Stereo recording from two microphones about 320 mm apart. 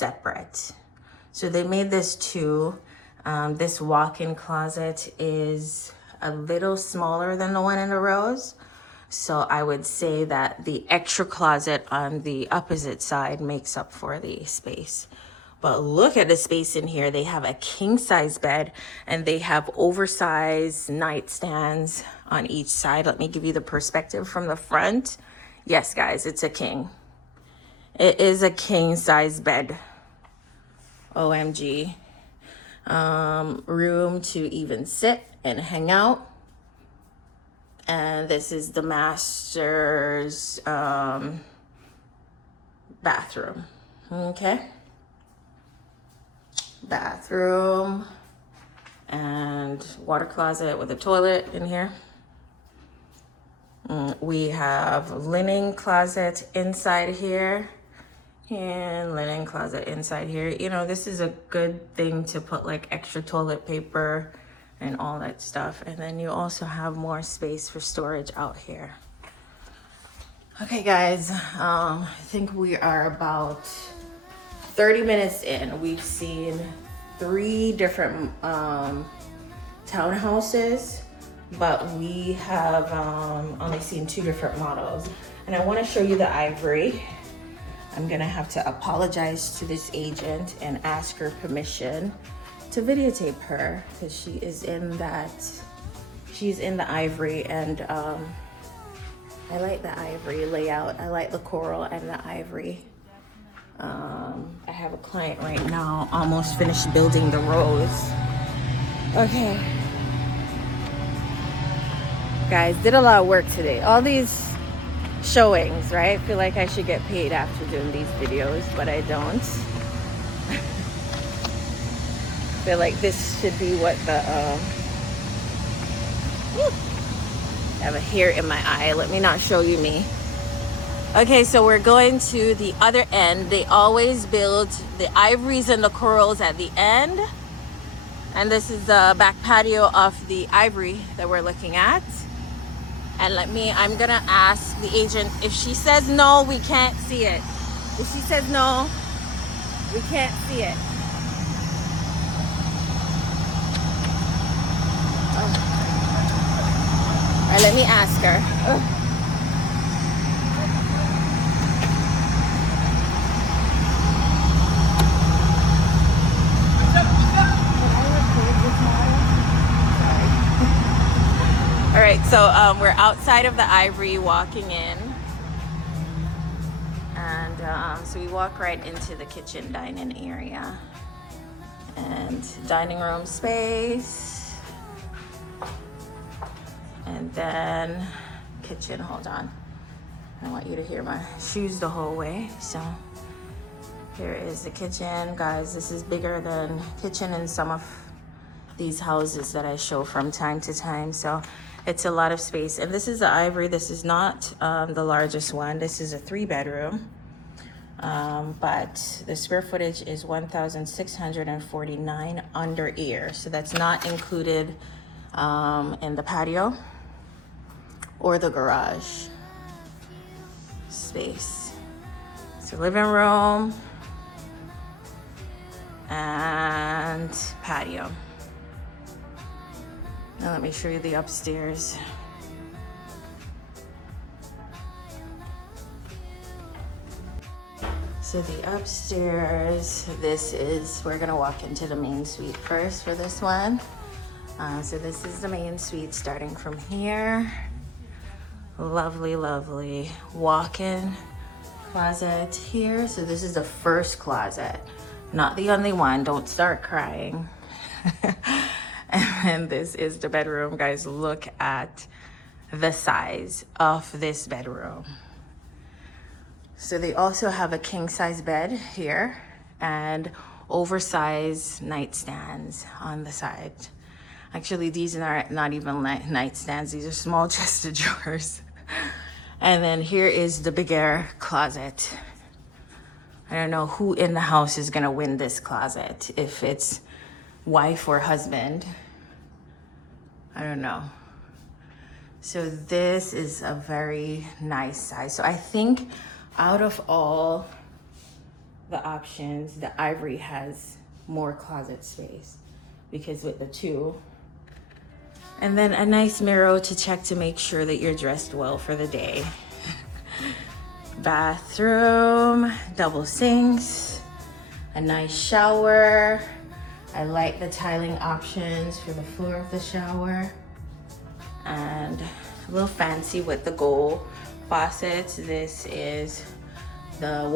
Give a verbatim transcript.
separate. So they made this too. Um, this walk-in closet is a little smaller than the one in the rows. So I would say that the extra closet on the opposite side makes up for the space. But look at the space in here. They have a king size bed and they have oversized nightstands on each side. Let me give you the perspective from the front. Yes, guys, it's a king. It is a king size bed. O M G. Um, room to even sit and hang out. And this is the master's um, bathroom. Okay. Bathroom and water closet with a toilet in here. Mm, we have linen closet inside here. And linen closet inside here. You know, this is a good thing to put like extra toilet paper and all that stuff. And then you also have more space for storage out here. Okay, guys, um, I think we are about thirty minutes in. We've seen three different um, townhouses, but we have um, only seen two different models. And I want to show you the ivory. I'm gonna have to apologize to this agent and ask her permission to videotape her because she is in that, she's in the ivory, and um, I like the ivory layout. I like the coral and the ivory. Um, I have a client right now, almost finished building the rose. Okay. Guys, did a lot of work today. All these showings, right? I feel like I should get paid after doing these videos, but I don't. I feel like this should be what the uh I have a hair in my eye. Let me not show you me. Okay, so we're going to the other end. They always build the ivories and the corals at the end, and this is the back patio of the ivory that we're looking at. And let me, I'm gonna ask the agent, if she says no, we can't see it. If she says no, we can't see it. Oh. All right, let me ask her. Oh. All right, so um, we're outside of the ivory walking in. And um, so we walk right into the kitchen dining area. and dining room space, and then kitchen. Hold on, I want you to hear my shoes the whole way. So here is the kitchen. Guys, this is bigger than kitchen in some of these houses that I show from time to time. So it's a lot of space. And this is the ivory. This is not um, the largest one. This is a three bedroom. Um, but the square footage is one thousand six hundred forty-nine under ear. So that's not included um, in the patio or the garage space. So living room and patio. Now let me show you the upstairs. So the upstairs, this is, we're gonna walk into the main suite first for this one. Uh, so this is the main suite starting from here. Lovely, lovely walk-in closet here. So this is the first closet, not the only one. Don't start crying. And this is the bedroom. Guys, look at the size of this bedroom. So they also have a king size bed here and oversized nightstands on the side. Actually, these are not even nightstands. These are small chest of drawers. And then here is the bigger closet. I don't know who in the house is gonna win this closet. If it's wife or husband, I don't know. So this is a very nice size. So I think out of all the options, the ivory has more closet space because with the two. And then a nice mirror to check to make sure that you're dressed well for the day. Bathroom, double sinks, a nice shower. I like the tiling options for the floor of the shower. And a little fancy with the gold faucets. This is the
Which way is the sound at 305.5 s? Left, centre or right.
Left.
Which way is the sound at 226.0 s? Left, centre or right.
Centre.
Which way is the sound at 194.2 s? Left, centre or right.
Centre.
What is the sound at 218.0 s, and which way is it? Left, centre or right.
A woman's voice, centre.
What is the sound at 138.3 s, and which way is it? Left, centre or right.
Speech, centre.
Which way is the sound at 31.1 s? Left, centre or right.
Left.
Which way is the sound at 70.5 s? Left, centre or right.
Centre.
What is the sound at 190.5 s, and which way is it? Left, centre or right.
Speech, centre.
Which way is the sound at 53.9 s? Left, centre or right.
Centre.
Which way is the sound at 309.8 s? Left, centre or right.
Centre.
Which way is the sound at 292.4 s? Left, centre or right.
Centre.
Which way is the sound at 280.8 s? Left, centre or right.
Centre.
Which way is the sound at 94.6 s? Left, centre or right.
Centre.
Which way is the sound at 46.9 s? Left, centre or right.
Centre.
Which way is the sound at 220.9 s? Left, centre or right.
Centre.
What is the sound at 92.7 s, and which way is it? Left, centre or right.
Speech, centre.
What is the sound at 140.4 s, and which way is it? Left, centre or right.
Speech, left.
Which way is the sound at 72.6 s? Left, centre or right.
Left.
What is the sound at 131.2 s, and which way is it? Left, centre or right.
Speech, left.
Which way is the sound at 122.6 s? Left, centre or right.
Centre.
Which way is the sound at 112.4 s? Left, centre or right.
Centre.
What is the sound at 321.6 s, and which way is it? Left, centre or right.
A woman's voice, centre.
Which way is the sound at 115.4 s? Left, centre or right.
Centre.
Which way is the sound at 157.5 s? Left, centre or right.
Centre.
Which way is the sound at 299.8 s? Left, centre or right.
Centre.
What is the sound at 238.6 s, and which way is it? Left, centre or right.
A woman's voice, centre.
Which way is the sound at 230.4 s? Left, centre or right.
Left.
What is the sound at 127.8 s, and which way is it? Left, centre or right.
Speech, centre.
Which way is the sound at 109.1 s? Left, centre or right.
Centre.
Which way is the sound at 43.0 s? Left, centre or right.
Centre.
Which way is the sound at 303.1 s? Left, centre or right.
Centre.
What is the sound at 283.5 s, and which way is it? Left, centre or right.
A woman's voice, centre.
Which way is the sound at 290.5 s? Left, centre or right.
Centre.